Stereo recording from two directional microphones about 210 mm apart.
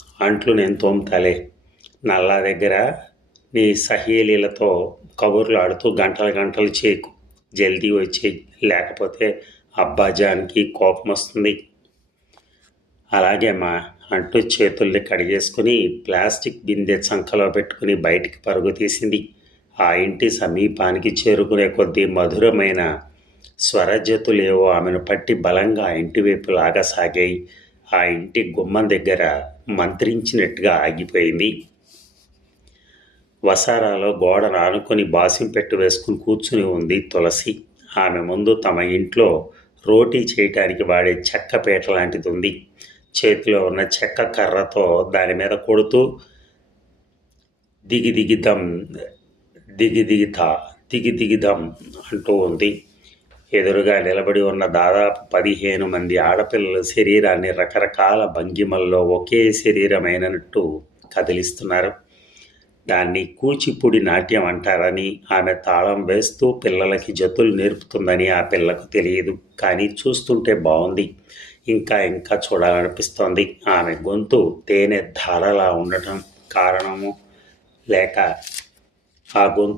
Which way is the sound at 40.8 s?
40° left (ahead or behind).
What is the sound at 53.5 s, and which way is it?
Speech, 35° left (ahead or behind).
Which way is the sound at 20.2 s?
25° left (ahead or behind).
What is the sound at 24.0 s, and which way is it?
Speech, 25° left (ahead or behind).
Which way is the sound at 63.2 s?
25° left (ahead or behind).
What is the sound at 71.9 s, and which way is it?
Speech, 35° left (ahead or behind).